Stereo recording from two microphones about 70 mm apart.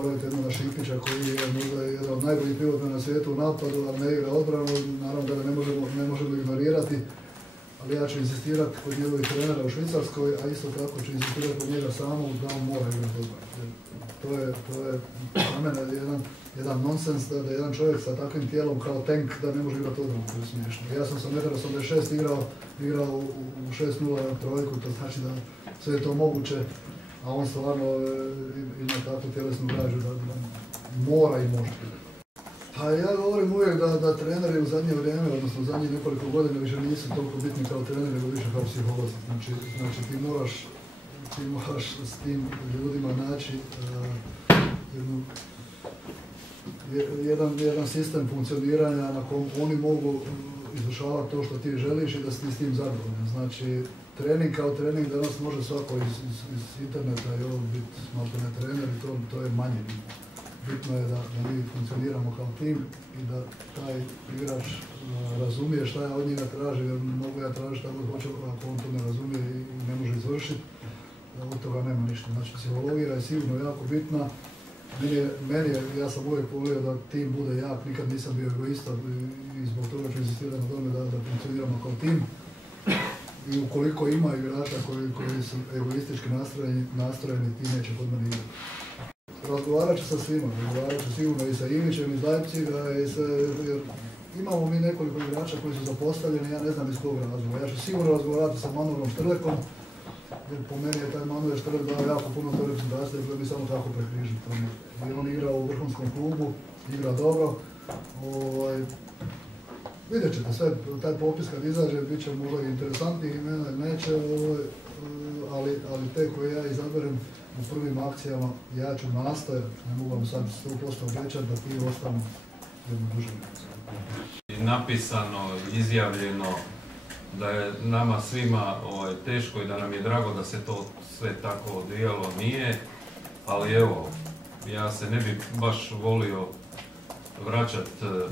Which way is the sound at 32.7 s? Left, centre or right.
Centre.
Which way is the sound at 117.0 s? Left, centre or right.
Centre.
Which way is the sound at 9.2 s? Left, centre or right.
Centre.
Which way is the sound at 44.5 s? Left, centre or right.
Centre.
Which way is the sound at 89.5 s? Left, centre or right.
Centre.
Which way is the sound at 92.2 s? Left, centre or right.
Centre.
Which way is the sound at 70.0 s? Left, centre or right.
Centre.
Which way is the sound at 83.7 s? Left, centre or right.
Centre.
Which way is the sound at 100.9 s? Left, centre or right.
Centre.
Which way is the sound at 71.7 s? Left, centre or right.
Centre.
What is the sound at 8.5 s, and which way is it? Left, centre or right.
Speech, centre.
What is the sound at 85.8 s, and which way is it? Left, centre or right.
Speech, centre.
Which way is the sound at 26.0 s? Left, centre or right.
Centre.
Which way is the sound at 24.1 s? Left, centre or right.
Centre.